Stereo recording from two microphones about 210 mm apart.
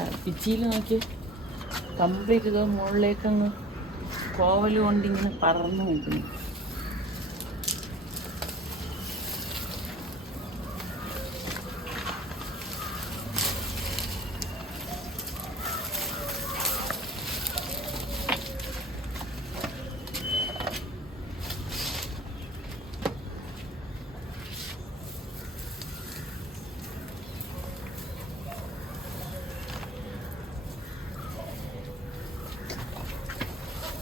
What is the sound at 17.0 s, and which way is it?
Fire, centre (ahead or behind).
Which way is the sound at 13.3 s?
Centre (ahead or behind).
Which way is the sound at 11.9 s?
Centre (ahead or behind).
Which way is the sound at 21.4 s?
Centre (ahead or behind).